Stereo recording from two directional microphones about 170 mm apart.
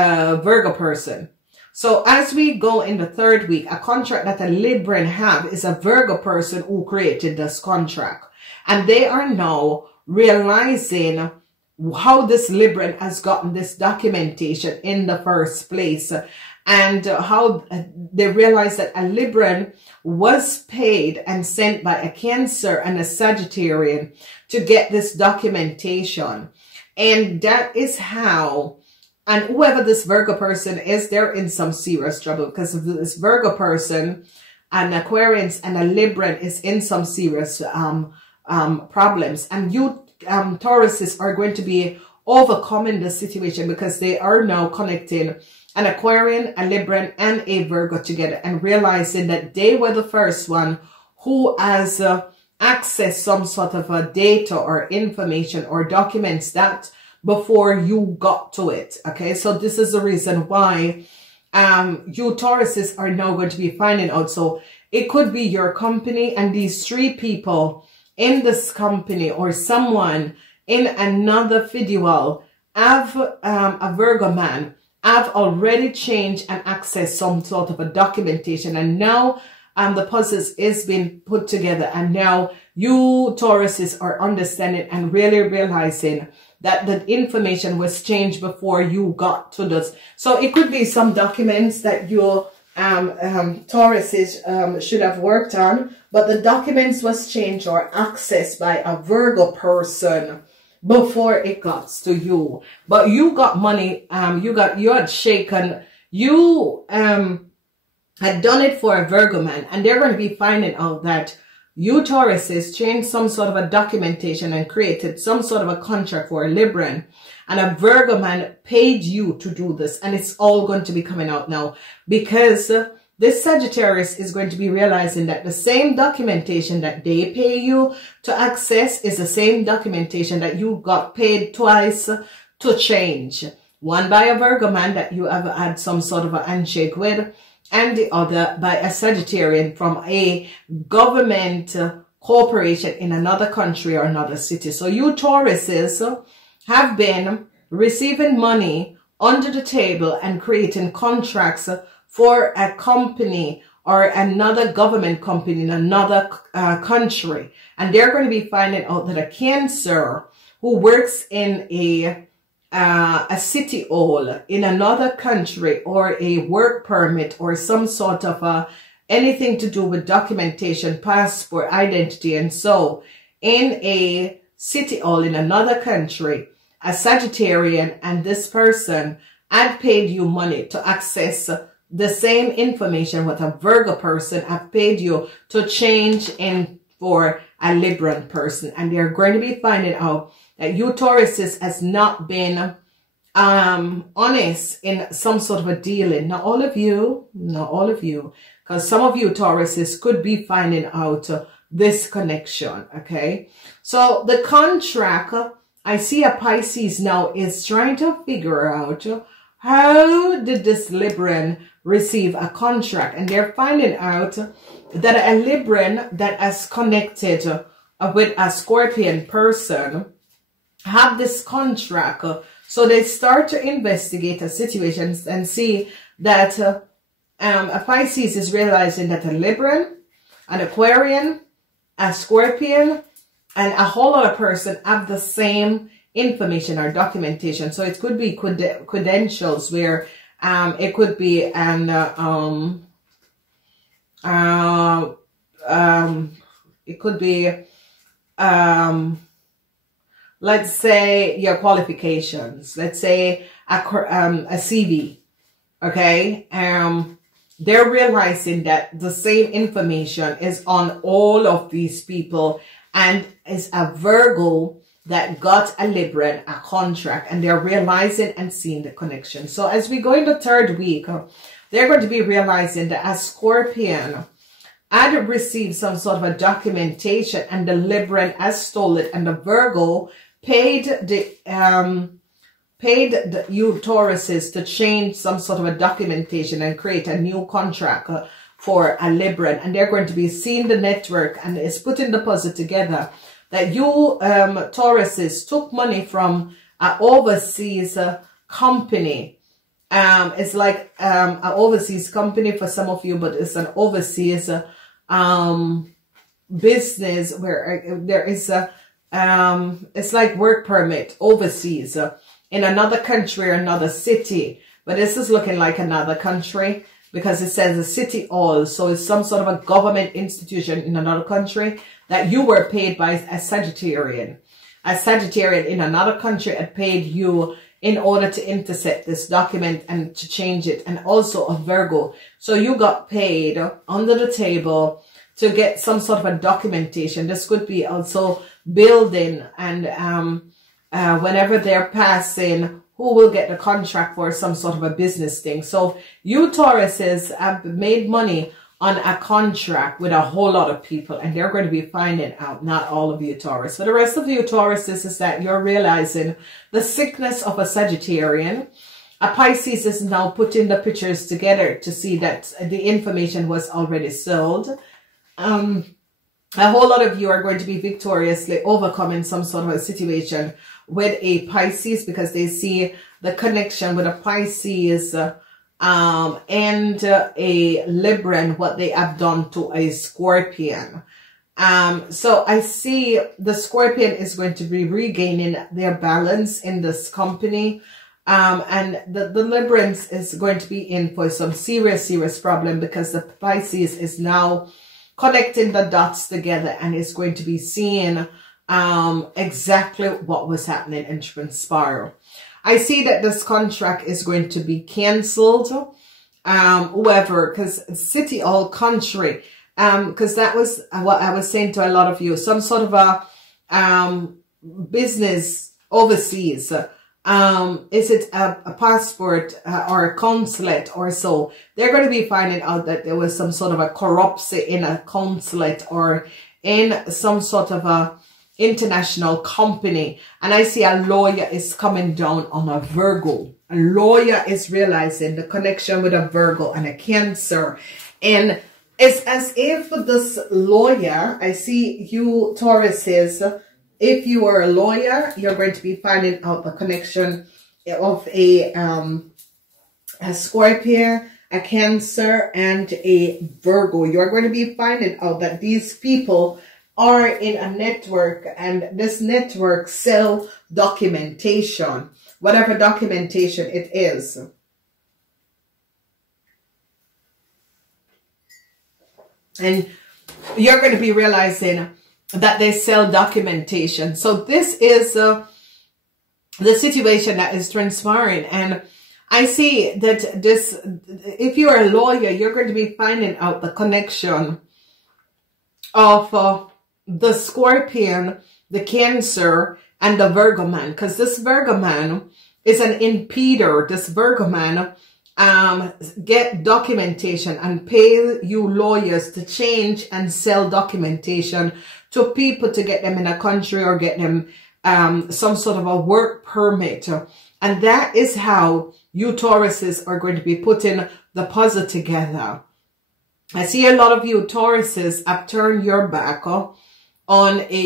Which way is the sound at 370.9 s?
35° right (ahead or behind).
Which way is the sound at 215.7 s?
35° right (ahead or behind).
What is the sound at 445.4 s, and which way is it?
Speech, 55° right (ahead or behind).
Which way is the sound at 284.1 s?
35° right (ahead or behind).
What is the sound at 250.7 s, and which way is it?
Speech, 35° right (ahead or behind).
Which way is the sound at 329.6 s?
35° right (ahead or behind).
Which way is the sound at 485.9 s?
30° right (ahead or behind).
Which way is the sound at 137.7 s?
35° right (ahead or behind).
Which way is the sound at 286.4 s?
35° right (ahead or behind).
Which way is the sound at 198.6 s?
35° right (ahead or behind).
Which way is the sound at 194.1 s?
35° right (ahead or behind).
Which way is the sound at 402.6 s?
30° right (ahead or behind).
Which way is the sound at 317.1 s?
35° right (ahead or behind).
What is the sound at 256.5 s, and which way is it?
Speech, 35° right (ahead or behind).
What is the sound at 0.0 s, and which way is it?
Speech, 35° right (ahead or behind).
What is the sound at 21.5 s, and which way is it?
Speech, 35° right (ahead or behind).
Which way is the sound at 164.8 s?
35° right (ahead or behind).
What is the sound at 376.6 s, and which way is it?
Speech, 35° right (ahead or behind).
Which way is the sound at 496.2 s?
30° right (ahead or behind).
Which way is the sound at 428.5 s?
30° right (ahead or behind).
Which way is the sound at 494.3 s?
30° right (ahead or behind).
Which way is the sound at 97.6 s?
45° right (ahead or behind).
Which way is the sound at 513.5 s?
30° right (ahead or behind).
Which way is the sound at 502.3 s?
30° right (ahead or behind).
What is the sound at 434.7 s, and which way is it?
Speech, 50° right (ahead or behind).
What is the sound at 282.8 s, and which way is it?
Speech, 35° right (ahead or behind).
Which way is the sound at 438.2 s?
45° right (ahead or behind).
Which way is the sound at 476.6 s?
30° right (ahead or behind).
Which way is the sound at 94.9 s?
45° right (ahead or behind).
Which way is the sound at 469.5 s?
45° right (ahead or behind).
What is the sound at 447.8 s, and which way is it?
Speech, 45° right (ahead or behind).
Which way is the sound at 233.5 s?
35° right (ahead or behind).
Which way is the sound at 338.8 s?
35° right (ahead or behind).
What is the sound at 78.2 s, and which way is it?
Speech, 35° right (ahead or behind).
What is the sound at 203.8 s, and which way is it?
Speech, 35° right (ahead or behind).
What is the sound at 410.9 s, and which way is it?
Speech, 30° right (ahead or behind).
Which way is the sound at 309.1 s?
35° right (ahead or behind).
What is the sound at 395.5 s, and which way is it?
Speech, 35° right (ahead or behind).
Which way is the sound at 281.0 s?
35° right (ahead or behind).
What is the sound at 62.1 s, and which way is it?
Speech, 35° right (ahead or behind).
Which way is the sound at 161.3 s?
35° right (ahead or behind).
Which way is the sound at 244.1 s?
35° right (ahead or behind).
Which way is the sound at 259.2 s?
35° right (ahead or behind).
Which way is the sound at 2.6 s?
35° right (ahead or behind).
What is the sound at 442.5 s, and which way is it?
Speech, 45° right (ahead or behind).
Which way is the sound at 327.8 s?
35° right (ahead or behind).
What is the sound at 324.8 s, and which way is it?
Speech, 35° right (ahead or behind).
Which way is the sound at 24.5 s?
35° right (ahead or behind).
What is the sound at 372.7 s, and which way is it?
Speech, 35° right (ahead or behind).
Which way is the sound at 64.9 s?
35° right (ahead or behind).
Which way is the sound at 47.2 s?
35° right (ahead or behind).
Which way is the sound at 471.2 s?
35° right (ahead or behind).